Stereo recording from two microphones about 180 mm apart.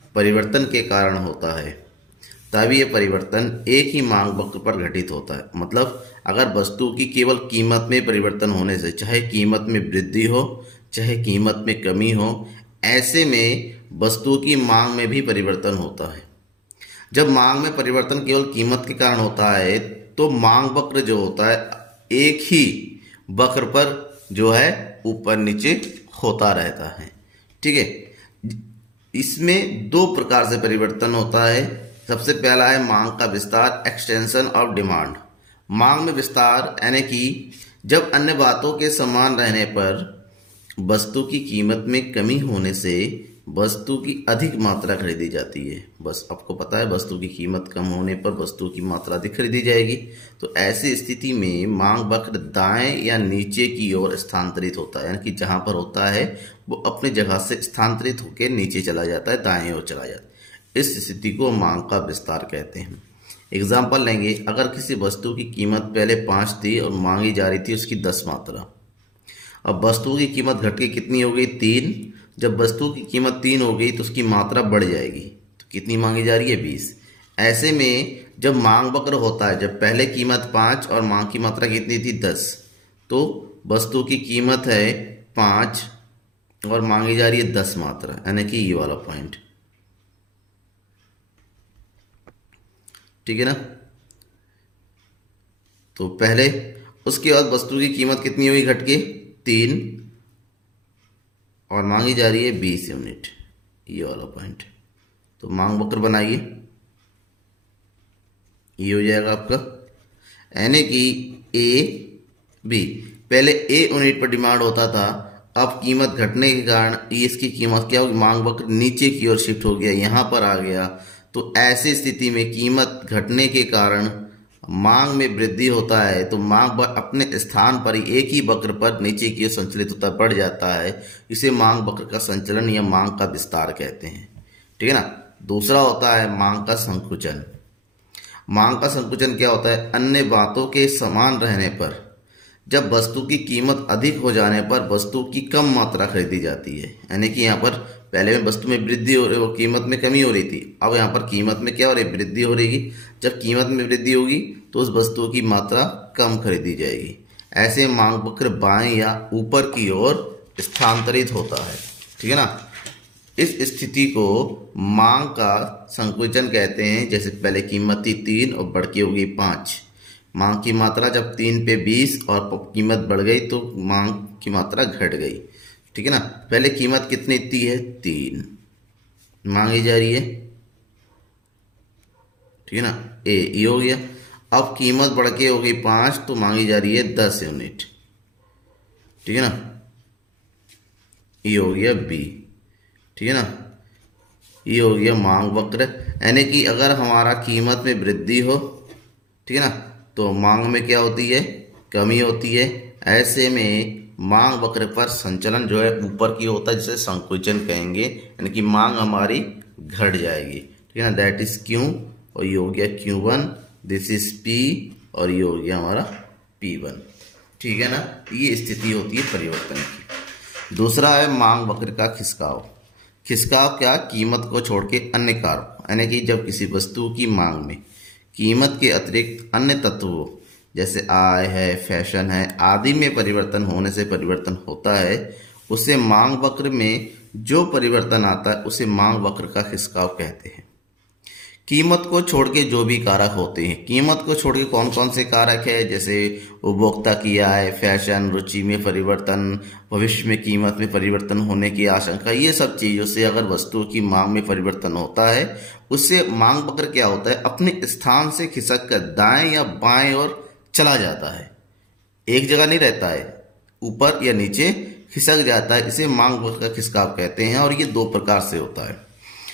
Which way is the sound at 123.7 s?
60° left (ahead or behind).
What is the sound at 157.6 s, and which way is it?
Speech, 55° left (ahead or behind).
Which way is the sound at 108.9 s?
60° left (ahead or behind).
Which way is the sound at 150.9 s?
55° left (ahead or behind).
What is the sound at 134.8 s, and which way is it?
Speech, 50° left (ahead or behind).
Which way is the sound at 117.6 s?
55° left (ahead or behind).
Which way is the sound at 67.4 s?
60° left (ahead or behind).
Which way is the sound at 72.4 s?
65° left (ahead or behind).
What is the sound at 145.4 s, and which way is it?
Speech, 60° left (ahead or behind).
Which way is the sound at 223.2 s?
50° left (ahead or behind).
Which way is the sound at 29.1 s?
60° left (ahead or behind).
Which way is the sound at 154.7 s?
55° left (ahead or behind).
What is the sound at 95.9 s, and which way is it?
A man's voice, 60° left (ahead or behind).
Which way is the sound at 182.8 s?
60° left (ahead or behind).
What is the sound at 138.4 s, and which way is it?
Speech, 55° left (ahead or behind).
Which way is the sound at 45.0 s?
60° left (ahead or behind).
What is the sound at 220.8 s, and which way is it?
Speech, 45° left (ahead or behind).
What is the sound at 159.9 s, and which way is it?
Speech, 50° left (ahead or behind).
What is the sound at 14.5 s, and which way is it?
Speech, 60° left (ahead or behind).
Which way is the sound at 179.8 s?
55° left (ahead or behind).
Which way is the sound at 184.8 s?
60° left (ahead or behind).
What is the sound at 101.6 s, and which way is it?
A man's voice, 60° left (ahead or behind).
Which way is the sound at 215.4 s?
55° left (ahead or behind).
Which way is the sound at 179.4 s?
60° left (ahead or behind).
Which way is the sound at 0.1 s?
60° left (ahead or behind).